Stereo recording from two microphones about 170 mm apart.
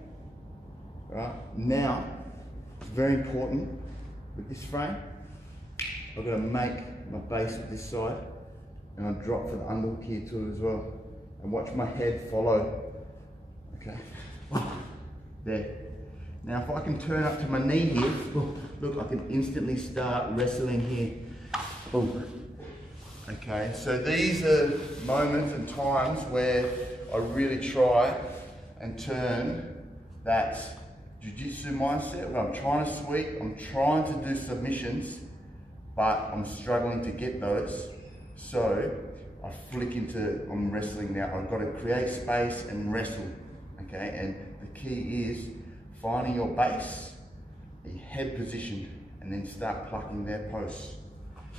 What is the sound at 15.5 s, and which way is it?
A man's voice, 10° left (ahead or behind).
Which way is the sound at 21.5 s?
5° right (ahead or behind).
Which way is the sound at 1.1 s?
15° left (ahead or behind).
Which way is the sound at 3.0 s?
15° left (ahead or behind).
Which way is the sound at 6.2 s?
10° left (ahead or behind).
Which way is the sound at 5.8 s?
15° left (ahead or behind).